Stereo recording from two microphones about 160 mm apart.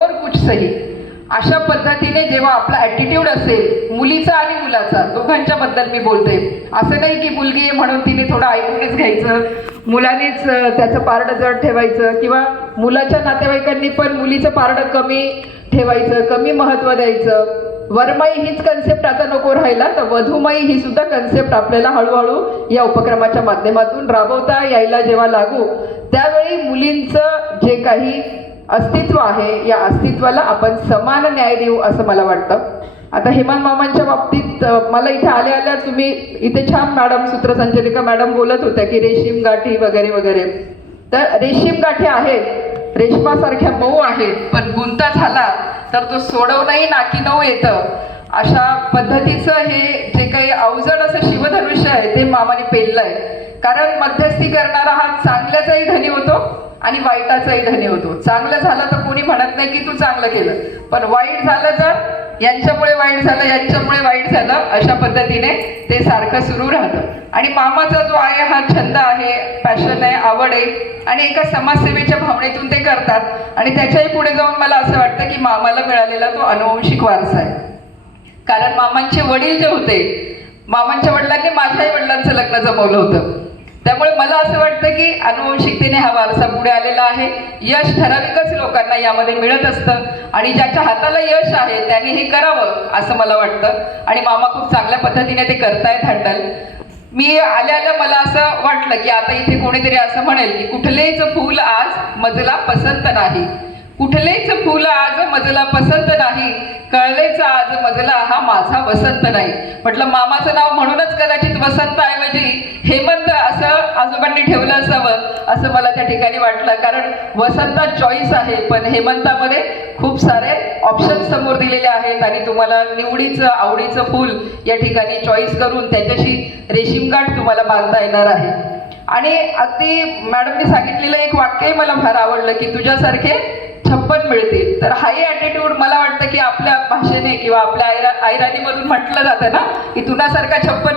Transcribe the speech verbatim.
कुछ सही अशा पद्धतीने जेव्हा आपला ॲटिट्यूड असेल मुलीचा आणि मुलाचा दोघांच्या बद्दल मी बोलते, असं नाही की मुलगी आहे म्हणून तिने थोडं ऐकूनच घ्यायचं, मुलानेच त्याचं पारडं जड ठेवायचं किंवा मुलाच्या नातेवाईकांनी पण मुलीचं पारडं कमी ठेवायचं, कमी महत्त्व द्यायचं. वरमाई हीच कन्सेप्ट आता नको राहिला तर वधुमाई ही सुद्धा कन्सेप्ट आपल्याला हळूहळू या उपक्रमाच्या माध्यमातून राबवता यायला जेव्हा लागू त्यावेळी मुलींचं जे काही अस्तित्व आहे या अस्तित्वाला आपण समान न्याय देऊ असं मला वाटतं. आता हेमंत मामांच्या बाबतीत मला इथे आल्या आल्या तुम्ही इथे छान मॅडम सूत्रसंचालिका मॅडम बोलत होत्या की रेशीम गाठी वगैरे वगैरे, तर रेशीम गाठी आहेत, रेशमासारख्या मऊ आहेत, पण गुंता झाला तर तो सोडवणंही नाकी नऊ येतं. अशा पद्धतीचं हे जे काही अवजड असं शिवधनुष्य आहे ते मामाने पेललंय. कारण मध्यस्थी करणारा हा चांगल्याचाही धनी होतो आणि वाईटाचाही धनी होतो. चांगलं झालं तर कोणी म्हणत नाही की तू चांगलं केलं, पण वाईट झालं तर यांच्यामुळे वाईट झालं यांच्यामुळे वाईट झालं अशा पद्धतीने ते सारखं सुरू राहतं. आणि मामाचा जो आहे हा छंद आहे, पॅशन आहे, आवड आहे आणि एका समाजसेवेच्या भावनेतून ते करतात आणि त्याच्याही पुढे जाऊन मला असं वाटतं की मामाला मिळालेला तो अनुवंशिक वारसा आहे. कारण मामांचे वडील जे होते, मामांच्या वडिलांनी माझ्याही वडिलांचं लग्न जमवलं होतं, त्यामुळे मला असं वाटतं की अनुवंशिकतेने हा वारसा पुढे आलेला आहे. यश ठराविकच लोकांना यामध्ये मिळत असतं आणि ज्याच्या हाताला यश आहे त्यांनी हे करावं असं मला वाटतं आणि मामा खूप चांगल्या पद्धतीने ते करतायत हँडल. मी आल्या आल्या मला असं वाटलं की आता इथे कोणीतरी असं म्हणेल की कुठलेच फूल आज मजला पसंत नाही, कुठलेच फूल आज मजला पसंत नाही, कळलेच आज मजला हा माझा वसंत नाही. म्हटलं मामाचं नाव म्हणूनच कदाचित वसंत ऐवजी हेमंत असं आजोबांनी ठेवलं असावं असं मला त्या ठिकाणी वाटलं. कारण वसंतात चॉईस आहे पण हेमंतामध्ये खूप सारे ऑप्शन समोर दिलेले आहेत आणि तुम्हाला निवडीचं आवडीचं फूल या ठिकाणी चॉईस करून त्याच्याशी रेशीमगाठ तुम्हाला बांधता येणार आहे. आणि अगदी मॅडमने सांगितलेलं एक वाक्यही मला फार आवडलं की तुझ्यासारखे छप्पन मिळतील. तर हाही ॲटिट्यूड मला वाटतं की आपल्या भाषेने किंवा आपल्या आयरा आयराणीमधून म्हटलं जातं ना की तुझ्यासारखा छप्पन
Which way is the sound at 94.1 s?
25° left (ahead or behind).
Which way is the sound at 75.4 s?
20° left (ahead or behind).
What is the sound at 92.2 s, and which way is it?
A man's voice, 25° left (ahead or behind).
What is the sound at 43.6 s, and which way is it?
Music, 15° left (ahead or behind).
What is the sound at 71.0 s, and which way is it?
A man's voice, 20° left (ahead or behind).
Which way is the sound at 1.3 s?
25° left (ahead or behind).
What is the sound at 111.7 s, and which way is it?
A man's voice, 25° left (ahead or behind).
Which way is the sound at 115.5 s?
25° left (ahead or behind).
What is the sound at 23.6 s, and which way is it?
Music, 15° left (ahead or behind).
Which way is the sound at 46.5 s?
25° left (ahead or behind).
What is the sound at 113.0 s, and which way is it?
Music, 25° left (ahead or behind).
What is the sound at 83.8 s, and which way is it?
A man's voice, 20° left (ahead or behind).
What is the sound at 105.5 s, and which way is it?
A man's voice, 30° left (ahead or behind).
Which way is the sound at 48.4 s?
25° left (ahead or behind).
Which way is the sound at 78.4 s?
20° left (ahead or behind).